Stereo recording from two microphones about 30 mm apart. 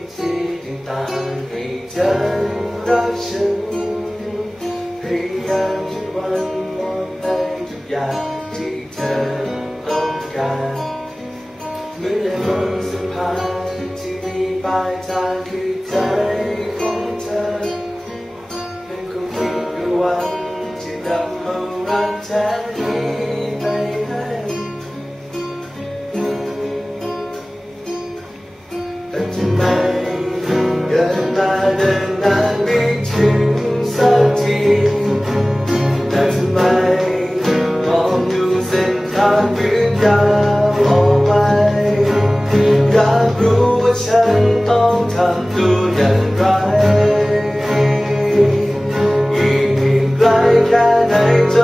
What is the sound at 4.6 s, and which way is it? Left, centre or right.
Music, centre.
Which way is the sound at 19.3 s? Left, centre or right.
Centre.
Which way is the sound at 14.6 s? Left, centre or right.
Centre.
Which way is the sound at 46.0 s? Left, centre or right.
Centre.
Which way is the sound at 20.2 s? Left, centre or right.
Centre.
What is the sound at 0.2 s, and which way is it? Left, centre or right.
Music, centre.